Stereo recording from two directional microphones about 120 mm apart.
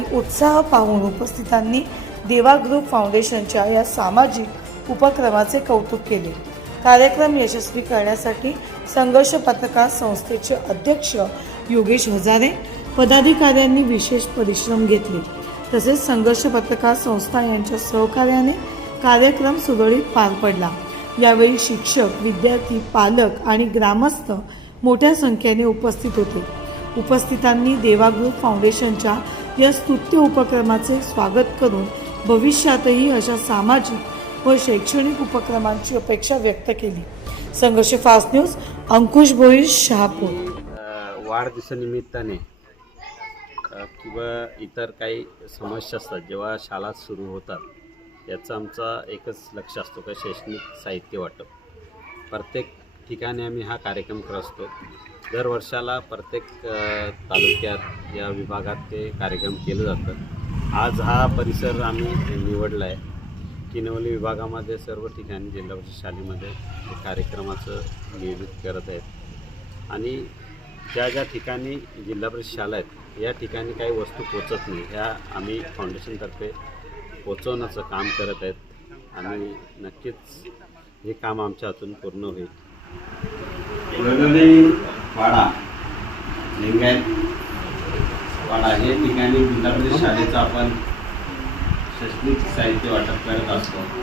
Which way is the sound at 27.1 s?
40° right (ahead or behind).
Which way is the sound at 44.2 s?
40° left (ahead or behind).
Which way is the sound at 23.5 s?
40° right (ahead or behind).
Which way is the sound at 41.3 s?
30° left (ahead or behind).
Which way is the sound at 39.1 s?
90° right.